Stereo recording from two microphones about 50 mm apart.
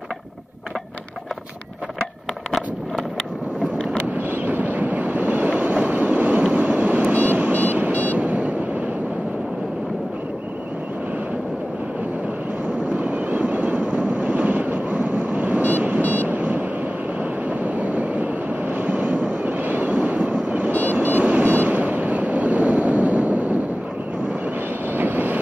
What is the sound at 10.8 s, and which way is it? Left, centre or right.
Vehicle, right.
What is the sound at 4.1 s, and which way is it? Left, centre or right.
Vehicle, right.